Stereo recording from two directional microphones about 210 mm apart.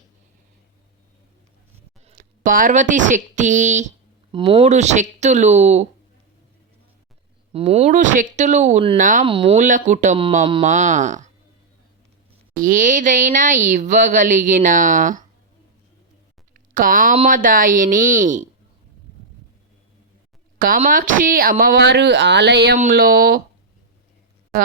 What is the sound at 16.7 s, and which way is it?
Speech, 40° right (ahead or behind).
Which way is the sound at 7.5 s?
30° right (ahead or behind).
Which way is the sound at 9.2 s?
25° right (ahead or behind).